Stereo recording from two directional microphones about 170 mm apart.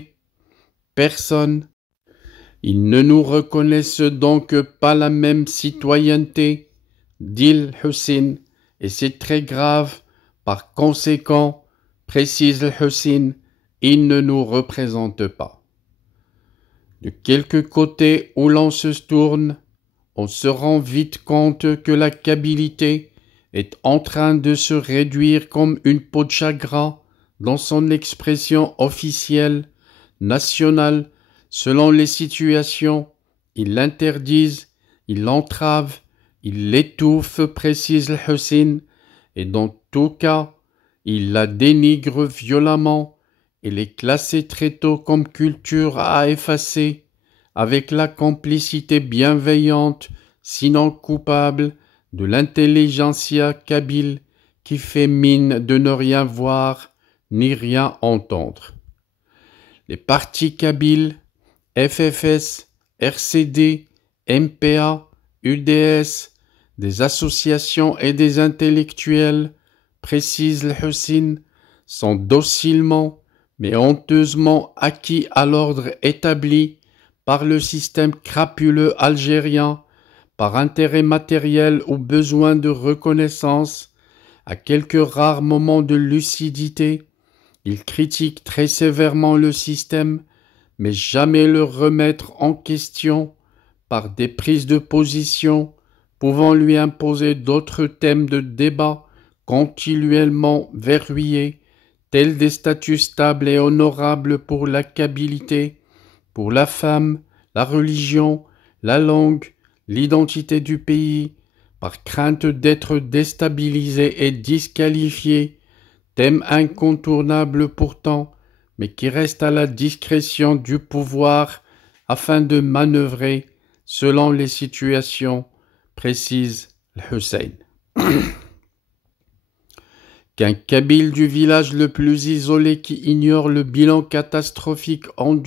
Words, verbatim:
personne. Ils ne nous reconnaissent donc pas la même citoyenneté, dit le-Hussein, et c'est très grave. Par conséquent, précise le-Hussein, ils ne nous représentent pas. De quelque côté où l'on se tourne, on se rend vite compte que la Kabylie est en train de se réduire comme une peau de chagrin dans son expression officielle, nationale, selon les situations. Ils l'interdisent, ils l'entravent, ils l'étouffent, précise le-Hussein, et dans tout cas, ils la dénigrent violemment et les classer très tôt comme culture à effacer, avec la complicité bienveillante, sinon coupable, de l'intelligentsia kabyle qui fait mine de ne rien voir ni rien entendre. Les partis kabyles, F F S, R C D, M P A, U D S, des associations et des intellectuels, précise le-Hussein, sont docilement mais honteusement acquis à l'ordre établi par le système crapuleux algérien, par intérêt matériel ou besoin de reconnaissance, à quelques rares moments de lucidité. Ils critiquent très sévèrement le système, mais jamais le remettre en question par des prises de position pouvant lui imposer d'autres thèmes de débat continuellement verrouillés, tels des statuts stables et honorables pour la Kabylie, pour la femme, la religion, la langue, l'identité du pays, par crainte d'être déstabilisé et disqualifié, thème incontournable pourtant, mais qui reste à la discrétion du pouvoir afin de manœuvrer selon les situations, précise le-Hussein. Qu'un Kabyle du village le plus isolé qui ignore le bilan catastrophique en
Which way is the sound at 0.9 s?
Centre (ahead or behind).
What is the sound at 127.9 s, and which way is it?
Throat clearing, 25° left (ahead or behind).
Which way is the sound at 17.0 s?
5° left (ahead or behind).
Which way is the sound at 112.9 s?
10° left (ahead or behind).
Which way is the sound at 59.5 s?
15° left (ahead or behind).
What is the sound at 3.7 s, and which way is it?
Speech, 10° left (ahead or behind).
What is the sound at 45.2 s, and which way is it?
Speech, 15° left (ahead or behind).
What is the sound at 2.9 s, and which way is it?
Speech, 50° left (ahead or behind).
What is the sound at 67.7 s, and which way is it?
Speech, 15° left (ahead or behind).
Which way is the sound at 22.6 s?
10° left (ahead or behind).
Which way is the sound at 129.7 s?
10° left (ahead or behind).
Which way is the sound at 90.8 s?
15° left (ahead or behind).